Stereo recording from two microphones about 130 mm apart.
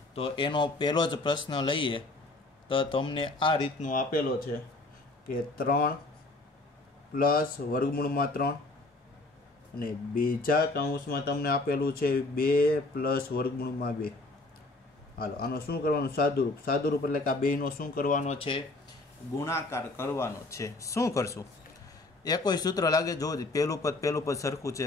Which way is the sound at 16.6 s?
90° left.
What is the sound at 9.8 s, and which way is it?
Speech, 90° left.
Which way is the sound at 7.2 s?
90° left.